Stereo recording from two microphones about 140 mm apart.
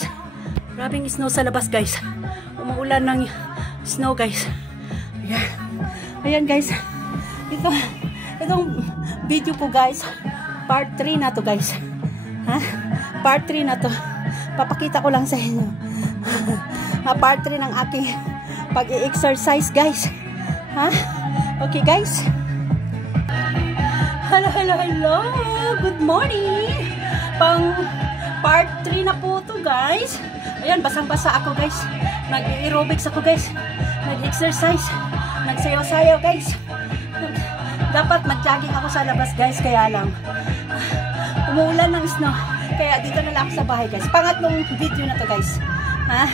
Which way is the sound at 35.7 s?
35° left (ahead or behind).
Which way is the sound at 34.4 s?
20° left (ahead or behind).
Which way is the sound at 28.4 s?
20° left (ahead or behind).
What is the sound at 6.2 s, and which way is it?
A woman's voice, 15° left (ahead or behind).